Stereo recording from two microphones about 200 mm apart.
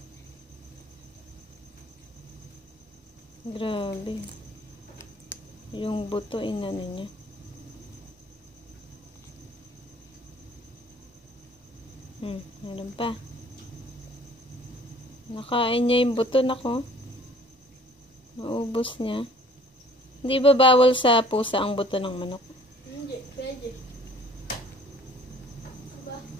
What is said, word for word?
Grabe. Yung buto inano niya. Hmm, meron pa. Nakain niya yung buto, nako. Naubos niya. Hindi ba bawal sa pusa ang buto ng manok? Hindi, pwede.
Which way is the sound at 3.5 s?
25° left (ahead or behind).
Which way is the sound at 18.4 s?
25° left (ahead or behind).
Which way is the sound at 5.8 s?
25° left (ahead or behind).